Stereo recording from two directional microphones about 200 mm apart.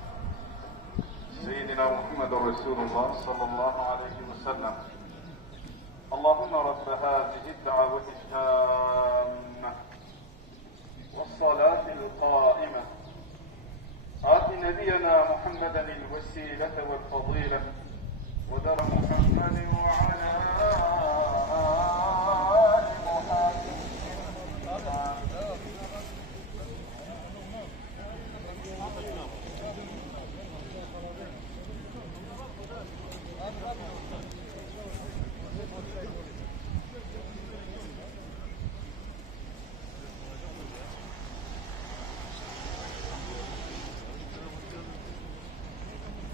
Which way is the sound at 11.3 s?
50° left (ahead or behind).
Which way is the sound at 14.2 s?
50° left (ahead or behind).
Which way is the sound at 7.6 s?
40° left (ahead or behind).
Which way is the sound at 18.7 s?
45° left (ahead or behind).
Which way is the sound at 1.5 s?
35° left (ahead or behind).